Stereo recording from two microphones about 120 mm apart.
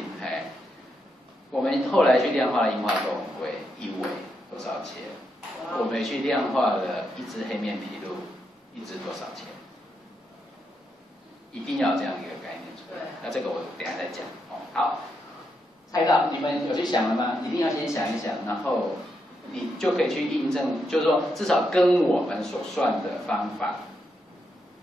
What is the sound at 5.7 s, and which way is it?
A man's voice, centre (ahead or behind).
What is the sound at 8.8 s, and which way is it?
A man's voice, centre (ahead or behind).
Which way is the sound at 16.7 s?
35° left (ahead or behind).